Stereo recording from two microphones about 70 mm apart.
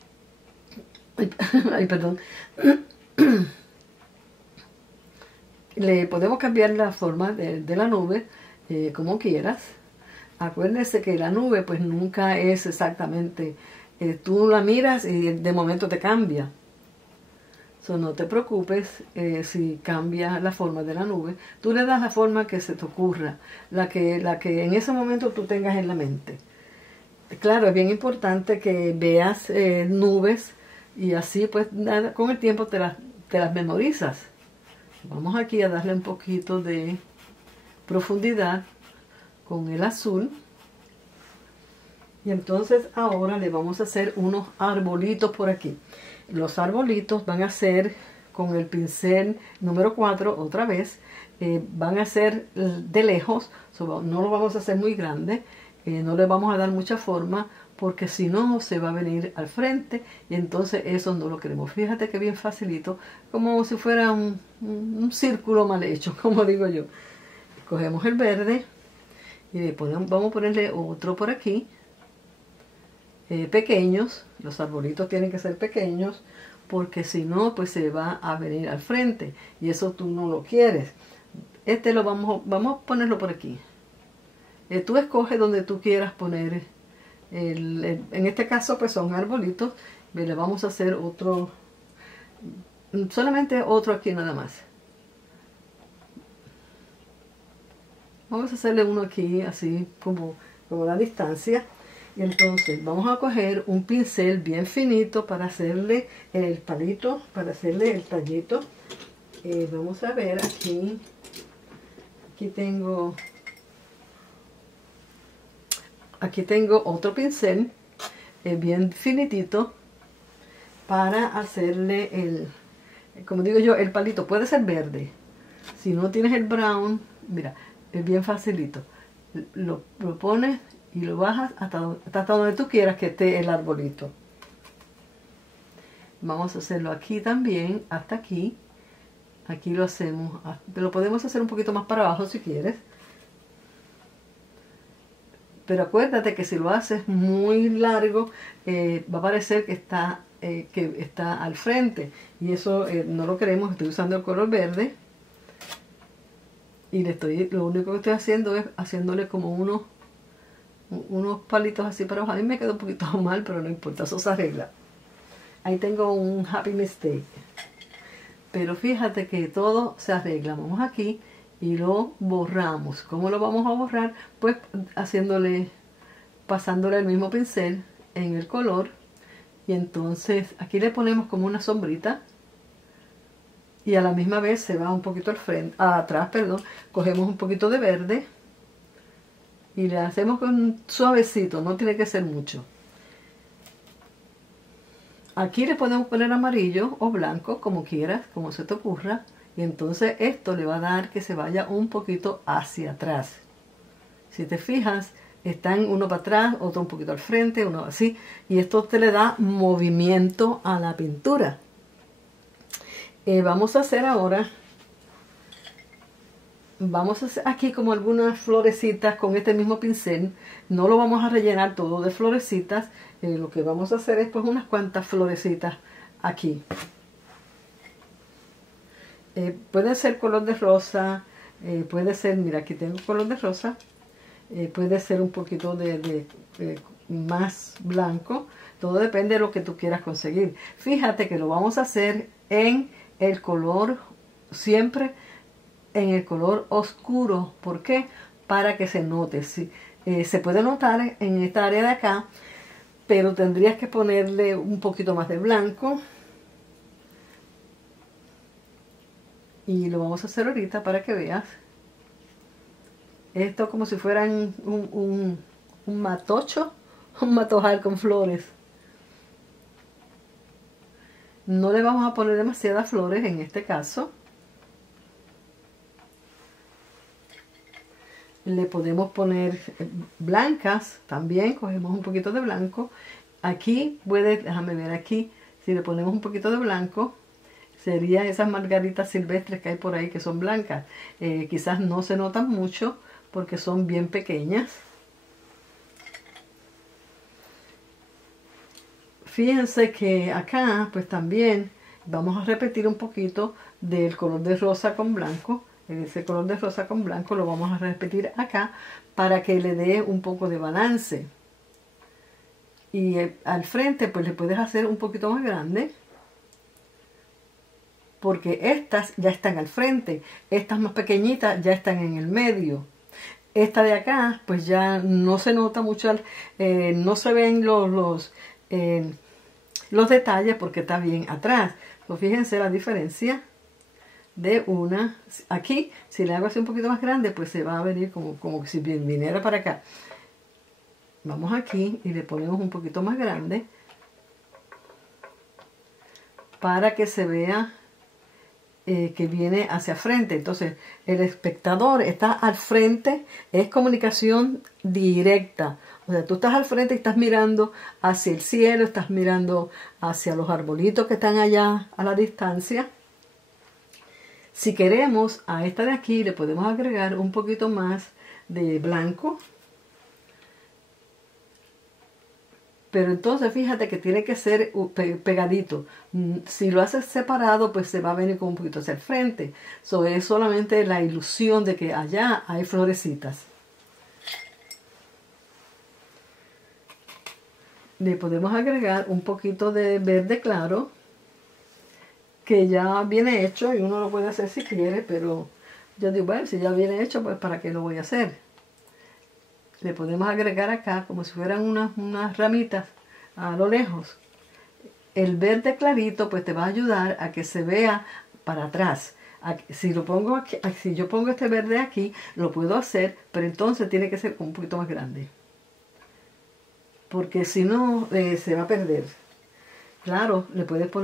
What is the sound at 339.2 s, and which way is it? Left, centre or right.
Speech, right.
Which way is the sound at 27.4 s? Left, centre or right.
Right.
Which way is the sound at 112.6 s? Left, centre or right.
Right.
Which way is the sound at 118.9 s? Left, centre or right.
Centre.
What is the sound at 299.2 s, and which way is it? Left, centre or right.
Speech, centre.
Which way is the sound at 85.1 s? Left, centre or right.
Centre.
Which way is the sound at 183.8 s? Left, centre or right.
Centre.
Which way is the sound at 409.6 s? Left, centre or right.
Centre.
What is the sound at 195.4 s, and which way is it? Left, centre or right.
Speech, centre.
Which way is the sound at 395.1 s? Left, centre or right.
Right.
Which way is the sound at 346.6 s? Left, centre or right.
Right.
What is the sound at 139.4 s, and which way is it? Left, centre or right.
Speech, right.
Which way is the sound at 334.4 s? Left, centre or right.
Right.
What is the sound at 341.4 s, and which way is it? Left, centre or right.
Speech, right.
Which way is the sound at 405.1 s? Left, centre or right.
Centre.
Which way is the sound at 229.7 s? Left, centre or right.
Right.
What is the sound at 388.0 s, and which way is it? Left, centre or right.
Speech, centre.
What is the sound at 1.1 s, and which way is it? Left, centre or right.
Speech, right.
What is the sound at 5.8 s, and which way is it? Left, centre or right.
Speech, right.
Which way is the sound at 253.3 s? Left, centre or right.
Right.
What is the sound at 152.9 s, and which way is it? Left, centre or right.
Speech, centre.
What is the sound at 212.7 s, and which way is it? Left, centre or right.
Speech, right.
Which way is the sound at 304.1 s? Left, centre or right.
Centre.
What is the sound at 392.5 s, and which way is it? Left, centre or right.
Speech, centre.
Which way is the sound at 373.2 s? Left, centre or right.
Centre.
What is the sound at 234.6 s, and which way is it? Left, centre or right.
Speech, right.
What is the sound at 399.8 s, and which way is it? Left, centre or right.
Speech, centre.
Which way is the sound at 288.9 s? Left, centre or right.
Right.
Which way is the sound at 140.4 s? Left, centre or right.
Right.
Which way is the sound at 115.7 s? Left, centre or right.
Right.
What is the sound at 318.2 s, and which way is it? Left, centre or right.
Speech, right.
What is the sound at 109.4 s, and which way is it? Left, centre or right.
Speech, centre.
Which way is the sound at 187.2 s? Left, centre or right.
Centre.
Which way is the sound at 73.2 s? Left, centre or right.
Centre.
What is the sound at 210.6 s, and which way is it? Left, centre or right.
Speech, right.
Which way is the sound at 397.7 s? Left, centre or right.
Centre.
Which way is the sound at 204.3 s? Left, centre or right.
Centre.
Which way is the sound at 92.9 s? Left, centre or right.
Centre.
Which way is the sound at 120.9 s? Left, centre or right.
Right.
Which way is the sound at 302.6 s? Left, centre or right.
Centre.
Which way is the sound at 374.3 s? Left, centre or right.
Right.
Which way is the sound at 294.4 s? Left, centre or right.
Right.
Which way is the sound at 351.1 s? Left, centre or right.
Centre.